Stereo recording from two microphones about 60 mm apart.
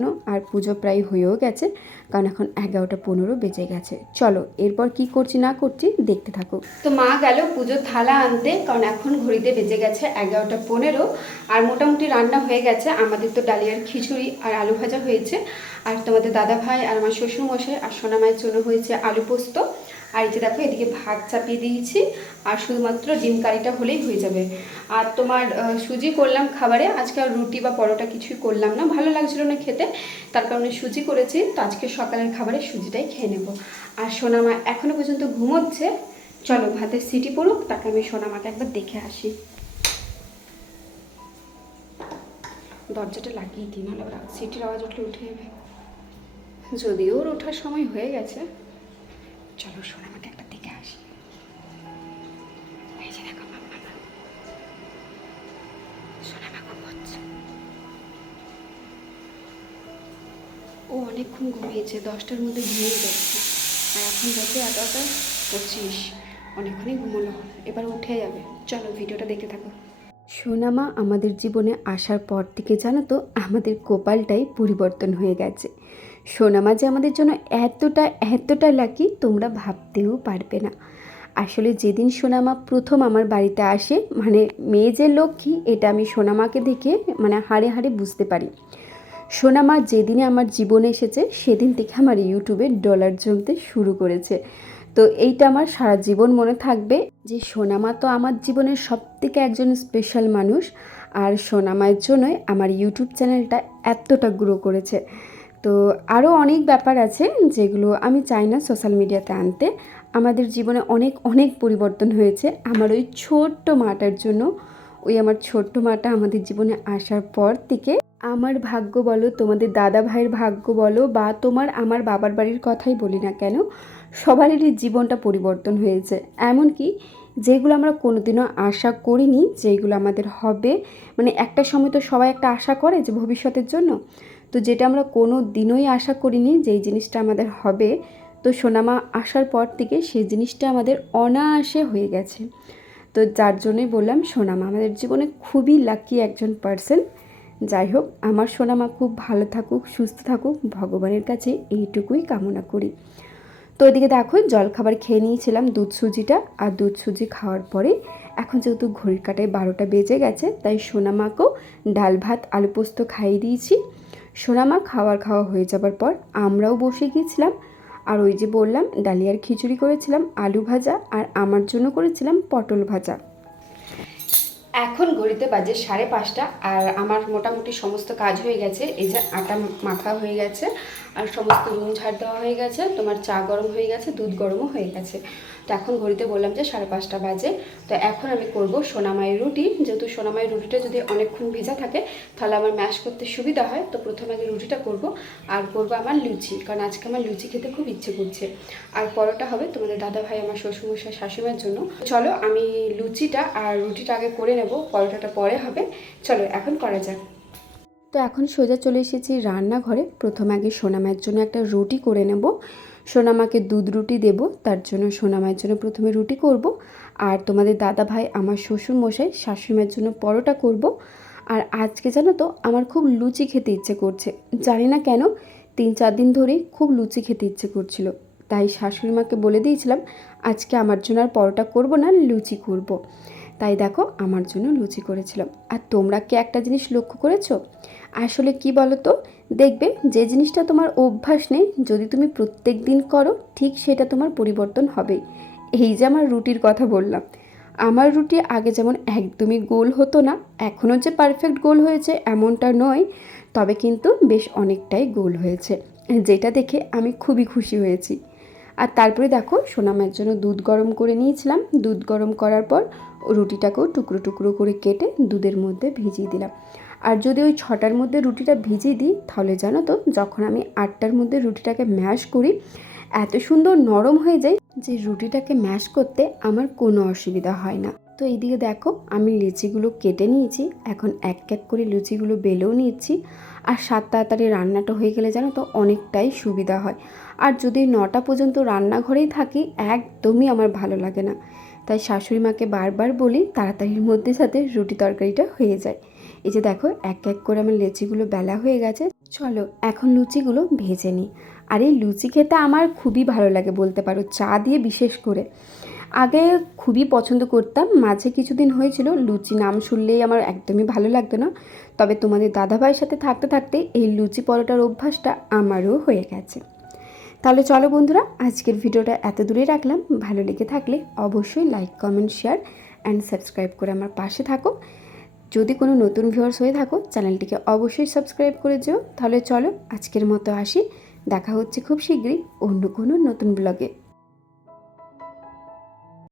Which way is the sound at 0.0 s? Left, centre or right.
Left.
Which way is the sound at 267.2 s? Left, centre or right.
Left.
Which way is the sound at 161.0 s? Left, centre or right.
Left.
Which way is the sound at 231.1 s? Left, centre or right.
Left.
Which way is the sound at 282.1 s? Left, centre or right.
Centre.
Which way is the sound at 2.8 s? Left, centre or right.
Left.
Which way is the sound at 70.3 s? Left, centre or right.
Left.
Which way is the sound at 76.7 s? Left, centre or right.
Left.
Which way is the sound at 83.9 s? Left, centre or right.
Left.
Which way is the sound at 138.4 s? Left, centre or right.
Centre.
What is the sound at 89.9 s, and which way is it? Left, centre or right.
A woman's voice, left.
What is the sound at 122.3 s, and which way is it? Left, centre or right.
Speech, left.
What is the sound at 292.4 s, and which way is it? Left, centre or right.
Speech, left.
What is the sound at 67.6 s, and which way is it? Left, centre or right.
A woman's voice, centre.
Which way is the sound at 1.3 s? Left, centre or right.
Left.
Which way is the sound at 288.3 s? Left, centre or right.
Right.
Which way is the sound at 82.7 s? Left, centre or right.
Left.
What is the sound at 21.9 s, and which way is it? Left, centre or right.
A woman's voice, centre.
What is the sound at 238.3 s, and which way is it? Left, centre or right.
A woman's voice, left.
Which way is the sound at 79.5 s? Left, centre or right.
Centre.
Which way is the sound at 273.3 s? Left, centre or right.
Left.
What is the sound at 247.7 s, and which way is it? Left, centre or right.
Speech, left.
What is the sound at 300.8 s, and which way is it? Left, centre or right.
A woman's voice, left.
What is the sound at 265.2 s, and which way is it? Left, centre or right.
Speech, left.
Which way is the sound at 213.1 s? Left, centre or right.
Left.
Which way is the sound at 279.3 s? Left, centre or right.
Left.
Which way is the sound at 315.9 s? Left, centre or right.
Left.